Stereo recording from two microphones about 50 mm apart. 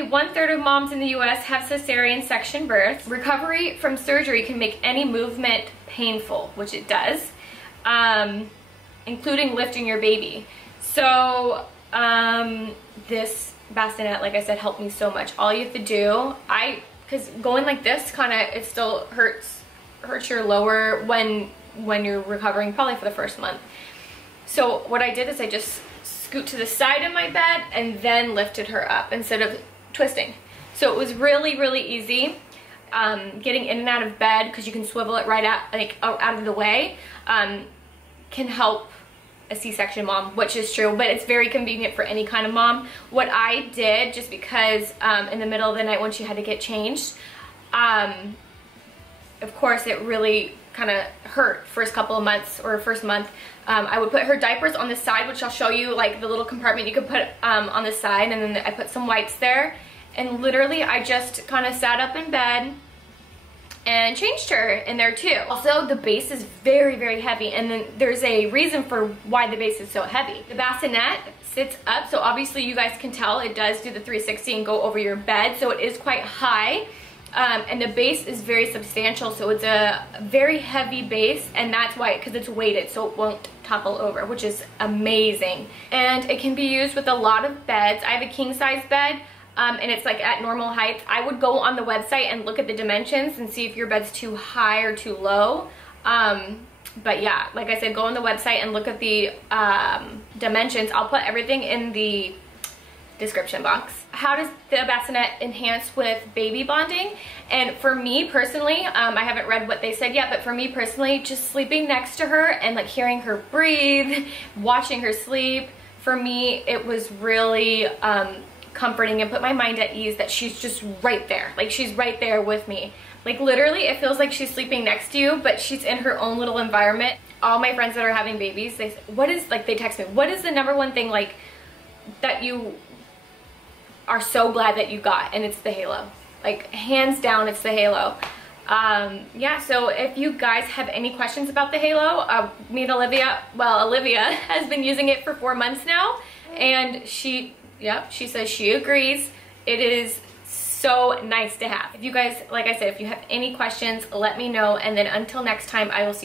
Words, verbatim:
One third of moms in the U S have cesarean section births. Recovery from surgery can make any movement painful, which it does, um, including lifting your baby. So um, this bassinet, like I said, helped me so much. All you have to do, I, because going like this kind of, it still hurts, hurts your lower when, when you're recovering, probably for the first month. So what I did is I just scoot to the side of my bed and then lifted her up instead of twisting. So it was really, really easy um, getting in and out of bed, because you can swivel it right out, like out of the way, um, can help a C-section mom, which is true, but it's very convenient for any kind of mom. What I did, just because um, in the middle of the night when she had to get changed, um, of course it really kind of hurt first couple of months or first month. Um, I would put her diapers on the side, which I'll show you, like the little compartment you could put um, on the side, and then I put some wipes there, and literally I just kind of sat up in bed and changed her in there too. Also, the base is very, very heavy, and then there's a reason for why the base is so heavy. The bassinet sits up, so obviously you guys can tell it does do the three sixty and go over your bed, so it is quite high. Um, and the base is very substantial, so it's a very heavy base, and that's why, because it's weighted, so it won't topple over, which is amazing. And it can be used with a lot of beds. I have a king size bed, um, and it's like at normal height. I would go on the website and look at the dimensions and see if your bed's too high or too low. Um, but yeah, like I said, go on the website and look at the um, dimensions. I'll put everything in the description box. How does the bassinet enhance with baby bonding? And for me personally, um, I haven't read what they said yet, but for me personally, just sleeping next to her and like hearing her breathe, watching her sleep, for me it was really um, comforting and put my mind at ease that she's just right there. Like she's right there with me. Like literally it feels like she's sleeping next to you, but she's in her own little environment. All my friends that are having babies, they say, what is, like they text me, what is the number one thing like that you are so glad that you got? And it's the halo. Like hands down, it's the halo. Um, yeah, so if you guys have any questions about the halo, uh, me and Olivia, well, Olivia has been using it for four months now, and she, yep, she says she agrees. It is so nice to have. If you guys, like I said, if you have any questions, let me know, and then until next time, I will see you.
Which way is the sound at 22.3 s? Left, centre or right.
Centre.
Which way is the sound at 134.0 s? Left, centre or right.
Centre.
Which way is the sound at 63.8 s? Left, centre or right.
Centre.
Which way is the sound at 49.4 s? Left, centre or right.
Centre.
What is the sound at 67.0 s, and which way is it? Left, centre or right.
A woman's voice, centre.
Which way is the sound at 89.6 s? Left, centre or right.
Centre.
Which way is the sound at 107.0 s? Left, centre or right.
Centre.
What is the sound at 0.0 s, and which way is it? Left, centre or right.
A woman's voice, centre.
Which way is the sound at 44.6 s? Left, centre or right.
Centre.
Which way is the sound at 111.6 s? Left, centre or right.
Centre.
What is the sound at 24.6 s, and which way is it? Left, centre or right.
A woman's voice, centre.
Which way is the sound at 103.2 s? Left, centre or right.
Centre.